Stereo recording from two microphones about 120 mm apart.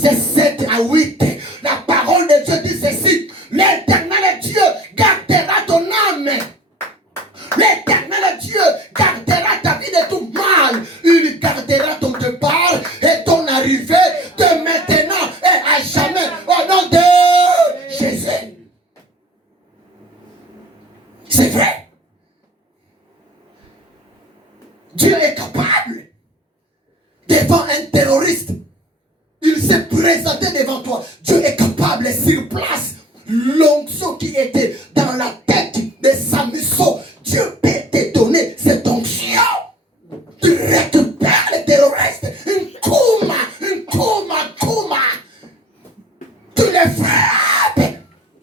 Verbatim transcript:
c'est sept à huit. La parole de Dieu dit ceci. L'Éternel Dieu gardera ton âme. L'Éternel Dieu gardera ta vie de tout mal. Il gardera ton départ et ton arrivée de maintenant et à jamais. Au nom de Jésus. C'est vrai. Dieu est capable. Devant un terroriste, il s'est présenté devant toi. Dieu est capable sur place. L'onction qui était dans la tête de Samson, Dieu peut te donner cette onction. Tu récupères les terroristes. Une kouma, une kouma, kouma. Tu les frappes.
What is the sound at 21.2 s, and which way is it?
Dog, 50° right (ahead or behind).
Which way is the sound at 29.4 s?
50° right (ahead or behind).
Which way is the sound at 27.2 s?
50° right (ahead or behind).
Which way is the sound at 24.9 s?
10° right (ahead or behind).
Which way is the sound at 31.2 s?
50° right (ahead or behind).